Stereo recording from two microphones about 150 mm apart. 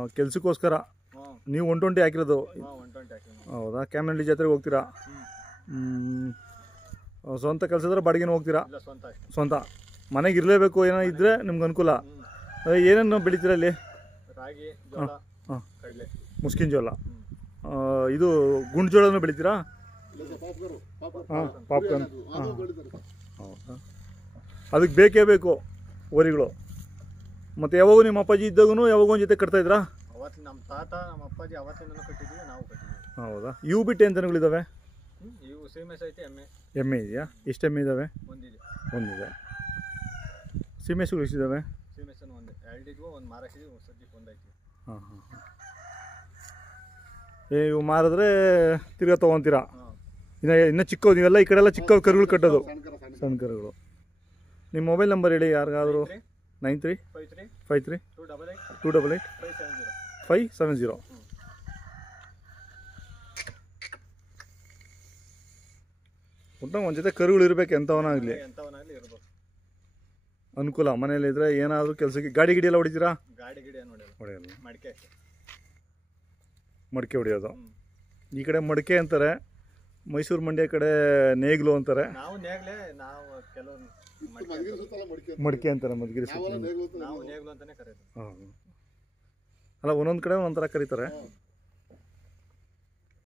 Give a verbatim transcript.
ಕೆಲಸಕ್ಕೋಸ್ಕರ ನೀವು one twenty ಹಾಕಿರೋದು? ಹೌದಾ, ಕ್ಯಾಮನಹಳ್ಳಿ ಜಾತ್ರೆಗೆ ಹೋಗ್ತೀರಾ? ಸ್ವಂತ ಕೆಲಸ ಇದ್ರೆ ಬಾಡಿಗೆನೂ ಹೋಗ್ತೀರಾ? ಸ್ವಂತ. ಮನೆಗೆ ಇರಲೇಬೇಕು, ಏನೋ ಇದ್ದರೆ ನಿಮ್ಗೆ ಅನುಕೂಲ. ಏನೇನು ಬೆಳಿತೀರ ಅಲ್ಲಿ? ರಾಗಿ, ಹಾಂ, ಮುಸ್ಕಿನ ಜೋಳ, ಇದು ಗುಂಡು ಜೋಳನೂ ಬೆಳಿತೀರಾ? ಹಾಂ, ಪಾಪ್ಕಾರ್ನ್. ಹಾಂ, ಹೌದಾ. ಅದಕ್ಕೆ ಬೇಕೇ ಬೇಕು ವರಿಗಳು. ಮತ್ತು ಯಾವಾಗೂ ನಿಮ್ಮ ಅಪ್ಪಾಜಿ ಇದ್ದಾಗೂ ಯಾವಾಗೂ ಒಂದು ಜೊತೆ ಕಟ್ತಾಯಿದ್ರಾ? ನಮ್ಮ ತಾತ ನಮ್ಮ ಅಪ್ಪಾಜಿ ಅವತ್ತಿಂದನೂ ಕಟ್ಟಿದ್ದೀವಿ, ನಾವು ಕಟ್ಟಿದ್ದೀವಿ. ಹೌದಾ. ಇವು ಬಿಟ್ಟು ಏನು ದನಗಳಿದ್ದಾವೆ? ಇವು ಸೀಮೆಸ್ ಐತೆ, ಎಮ್ಮೆ. ಎಮ್ಮೆ ಇದೆಯಾ? ಎಷ್ಟು ಎಮ್ಮೆ ಇದ್ದಾವೆ? ಒಂದಿದೆ. ಒಂದಿದೆ. ಸೀಮೆಸ್ಗಳು ಎಷ್ಟಿದ್ದಾವೆ? ಸೀಮೆಸನ್ನು ಒಂದು ಎರಡು ಇದ್ವು, ಒಂದು ಮಾರಾಕಿದ್ವಿ, ಸದ್ಯಕ್ಕೆ ಒಂದು ಐತಿ. ಹಾಂ ಹಾಂ ಹಾಂ. ಏ ಇವು ಮಾರಿದ್ರೆ ತಿರ್ಗಾ ತೊಗೊತೀರಾ? ಇನ್ನು ಇನ್ನೂ ಚಿಕ್ಕವು, ನೀವೆಲ್ಲ ಈ ಕಡೆ ಎಲ್ಲ ಚಿಕ್ಕ ಕರುಗಳು ಕಟ್ಟೋದು, ಸಣ್ಣ ಕರುಗಳು. ನಿಮ್ಮ ಮೊಬೈಲ್ ನಂಬರ್ ಹೇಳಿ ಯಾರಿಗಾದರೂ. Nine three five three two double eight five seven zero. ಒಟ್ಟು ಒಂದು ಜೊತೆ ಕರುಗಳು ಇರಬೇಕು, ಎಂಥವನಾಗಲಿ ಅನುಕೂಲ. ಮನೇಲಿದ್ರೆ ಏನಾದರೂ ಕೆಲಸಕ್ಕೆ ಗಾಡಿ ಗಿಡಿ ಎಲ್ಲ ಹೊಡಿತೀರಾ? ಗಾಡಿ ಗಿಡಿ ಹೊಡೆಯಲ್ಲ, ಮಡಿಕೆ ಮಡಿಕೆ ಹೊಡಿಯೋದು. ಈ ಕಡೆ ಮಡಿಕೆ ಅಂತಾರೆ, ಮೈಸೂರು ಮಂಡ್ಯ ಕಡೆ ನೇಗ್ಲು ಅಂತಾರೆ. ನಾವು ನೇಗ್ಲೆ, ನಾವು ಕೆಲವು ಮಡಿಕೆ ಅಂತಾರೆ, ಮಧುಗಿರಿ ಸುತ್ತ. ಹಾಂ, ಅಲ್ಲ ಒಂದೊಂದು ಕಡೆ ಒಂದೊಂದು ಥರ ಕರೀತಾರೆ.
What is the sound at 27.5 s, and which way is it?
A man's voice, centre (ahead or behind).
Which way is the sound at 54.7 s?
5° left (ahead or behind).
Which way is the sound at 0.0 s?
5° left (ahead or behind).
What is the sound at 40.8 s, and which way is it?
A man's voice, centre (ahead or behind).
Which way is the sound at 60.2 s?
5° left (ahead or behind).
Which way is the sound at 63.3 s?
90° left.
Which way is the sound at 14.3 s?
5° left (ahead or behind).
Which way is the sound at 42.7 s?
Centre (ahead or behind).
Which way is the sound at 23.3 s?
5° left (ahead or behind).